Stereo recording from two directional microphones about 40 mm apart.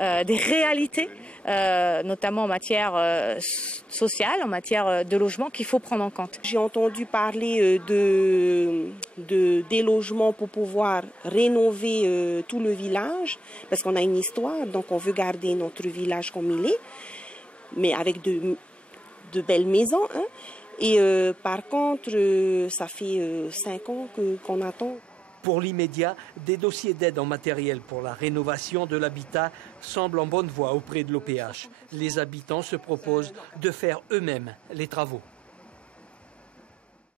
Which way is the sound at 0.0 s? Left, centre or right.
Left.